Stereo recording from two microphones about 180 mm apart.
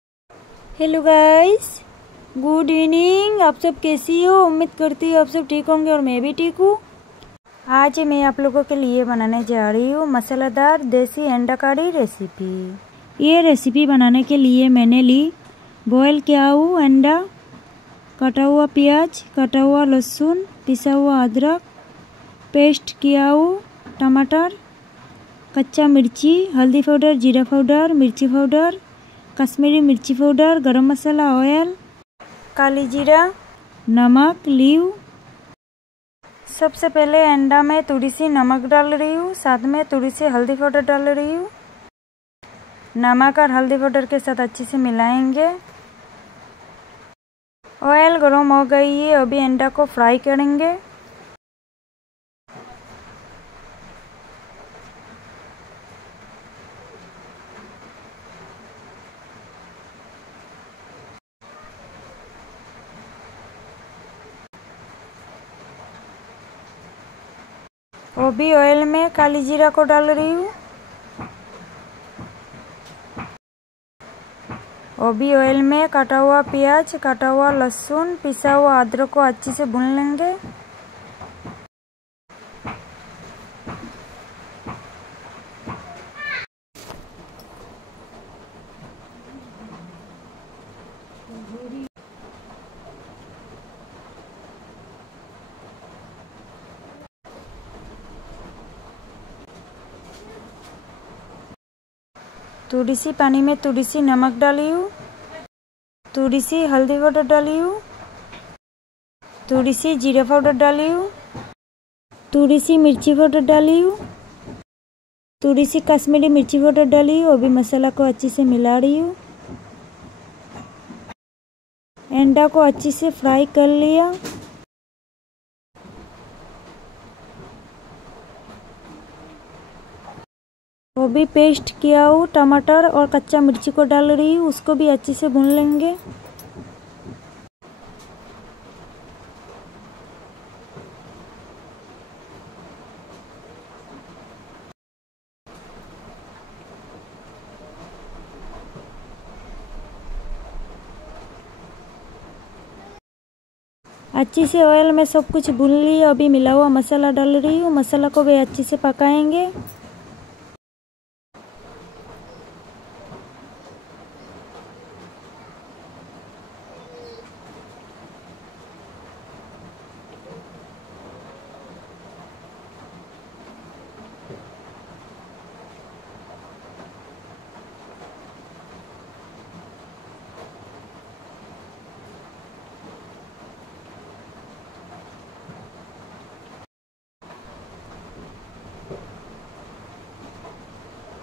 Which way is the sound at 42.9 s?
20° left (ahead or behind).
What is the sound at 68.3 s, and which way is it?
Speech, 25° left (ahead or behind).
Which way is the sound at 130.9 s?
30° left (ahead or behind).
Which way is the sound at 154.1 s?
30° left (ahead or behind).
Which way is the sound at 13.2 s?
25° left (ahead or behind).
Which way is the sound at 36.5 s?
20° left (ahead or behind).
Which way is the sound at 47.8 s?
25° left (ahead or behind).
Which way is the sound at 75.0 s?
25° left (ahead or behind).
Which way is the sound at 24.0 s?
25° left (ahead or behind).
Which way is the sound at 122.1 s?
30° left (ahead or behind).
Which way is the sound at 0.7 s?
30° left (ahead or behind).